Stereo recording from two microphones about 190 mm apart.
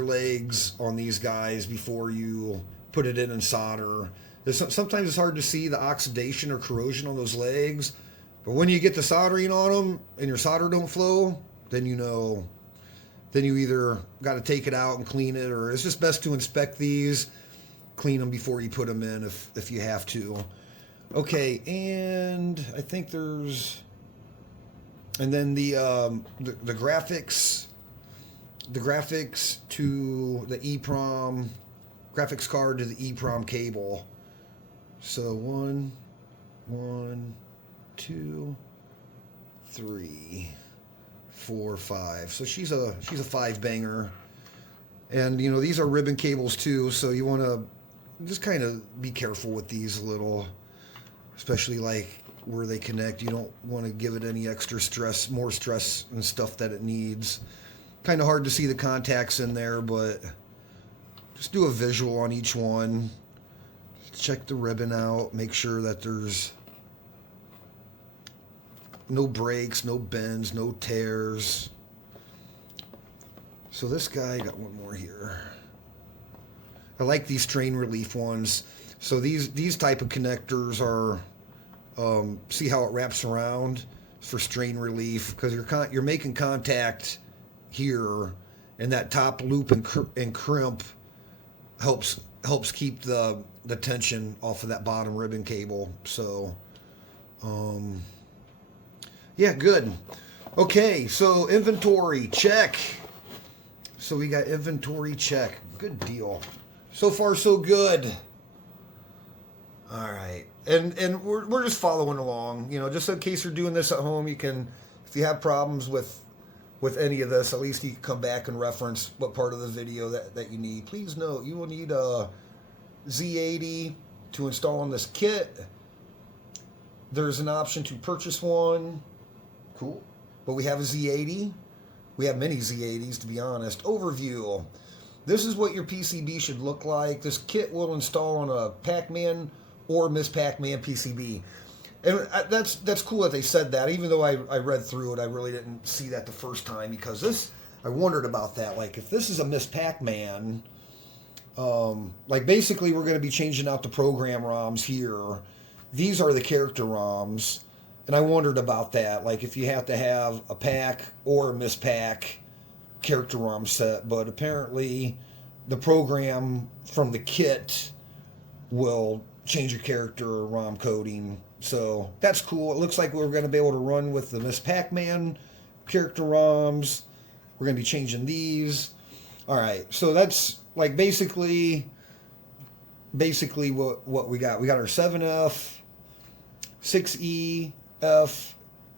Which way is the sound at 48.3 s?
55° right (ahead or behind).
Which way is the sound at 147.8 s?
15° right (ahead or behind).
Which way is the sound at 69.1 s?
65° right (ahead or behind).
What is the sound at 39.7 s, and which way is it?
Speech, 45° right (ahead or behind).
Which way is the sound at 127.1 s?
25° right (ahead or behind).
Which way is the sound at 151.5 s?
30° right (ahead or behind).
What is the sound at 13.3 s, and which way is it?
Speech, 55° right (ahead or behind).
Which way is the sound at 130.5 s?
20° right (ahead or behind).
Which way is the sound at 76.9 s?
60° right (ahead or behind).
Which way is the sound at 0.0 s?
50° right (ahead or behind).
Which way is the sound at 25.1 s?
40° right (ahead or behind).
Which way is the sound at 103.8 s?
65° right (ahead or behind).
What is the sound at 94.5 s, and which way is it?
Speech, 60° right (ahead or behind).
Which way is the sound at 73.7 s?
70° right (ahead or behind).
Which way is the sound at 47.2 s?
65° right (ahead or behind).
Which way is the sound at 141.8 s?
20° right (ahead or behind).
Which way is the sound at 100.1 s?
70° right (ahead or behind).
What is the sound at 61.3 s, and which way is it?
Speech, 65° right (ahead or behind).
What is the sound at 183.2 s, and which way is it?
Speech, 35° right (ahead or behind).